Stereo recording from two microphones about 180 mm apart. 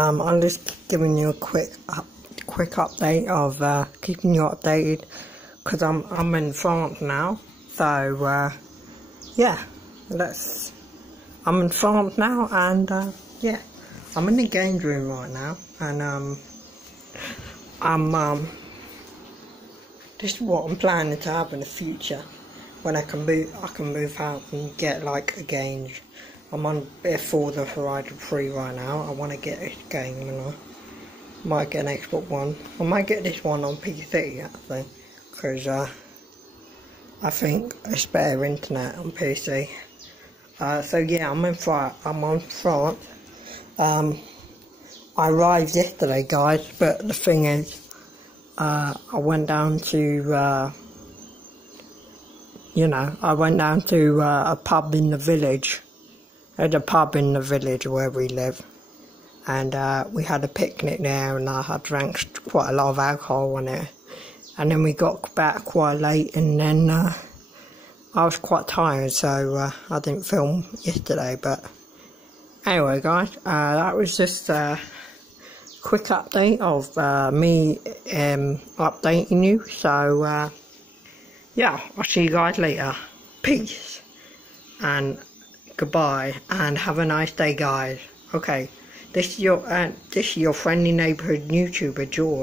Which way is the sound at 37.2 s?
75° right (ahead or behind).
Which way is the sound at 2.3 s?
5° left (ahead or behind).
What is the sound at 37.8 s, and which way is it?
Speech, 35° right (ahead or behind).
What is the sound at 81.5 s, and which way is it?
Speech, 10° right (ahead or behind).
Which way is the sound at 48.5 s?
10° right (ahead or behind).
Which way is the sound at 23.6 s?
20° right (ahead or behind).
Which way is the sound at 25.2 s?
20° right (ahead or behind).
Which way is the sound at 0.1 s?
20° right (ahead or behind).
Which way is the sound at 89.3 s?
Centre (ahead or behind).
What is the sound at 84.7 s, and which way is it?
Speech, centre (ahead or behind).